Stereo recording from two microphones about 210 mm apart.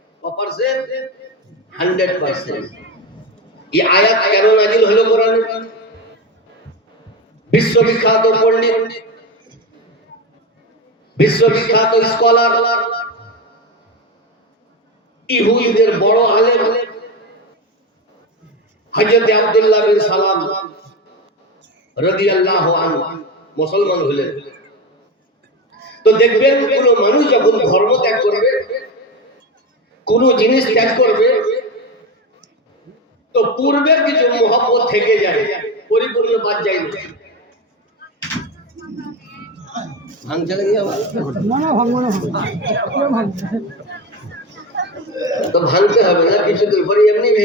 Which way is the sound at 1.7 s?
50° left (ahead or behind).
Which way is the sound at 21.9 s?
50° left (ahead or behind).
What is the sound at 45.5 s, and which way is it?
A man's voice, 50° left (ahead or behind).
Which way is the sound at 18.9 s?
50° left (ahead or behind).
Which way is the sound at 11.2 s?
50° left (ahead or behind).